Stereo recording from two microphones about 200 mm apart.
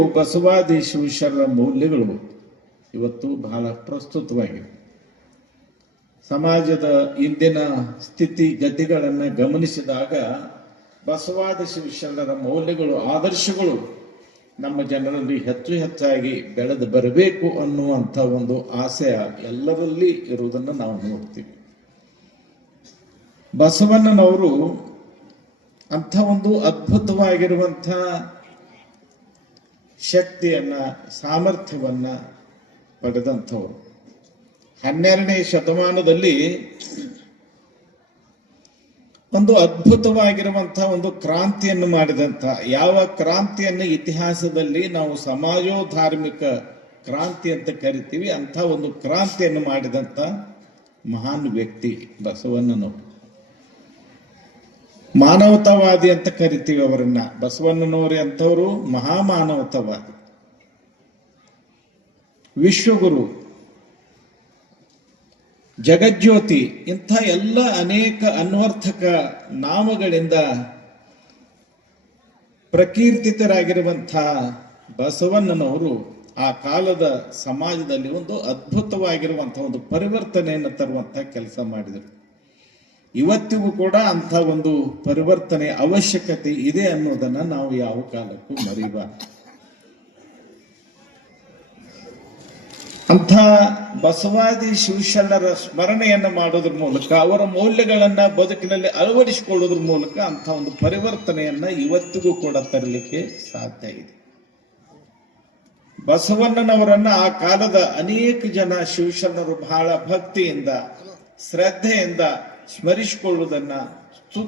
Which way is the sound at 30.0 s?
60° right (ahead or behind).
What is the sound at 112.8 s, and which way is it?
Speech, 50° right (ahead or behind).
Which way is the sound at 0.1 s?
60° right (ahead or behind).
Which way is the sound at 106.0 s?
60° right (ahead or behind).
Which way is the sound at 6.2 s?
60° right (ahead or behind).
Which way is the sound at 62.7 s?
60° right (ahead or behind).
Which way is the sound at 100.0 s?
60° right (ahead or behind).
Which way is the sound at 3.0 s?
60° right (ahead or behind).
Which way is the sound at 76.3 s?
60° right (ahead or behind).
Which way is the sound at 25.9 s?
60° right (ahead or behind).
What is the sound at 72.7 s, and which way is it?
A man's voice, 60° right (ahead or behind).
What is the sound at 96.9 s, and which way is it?
Speech, 40° right (ahead or behind).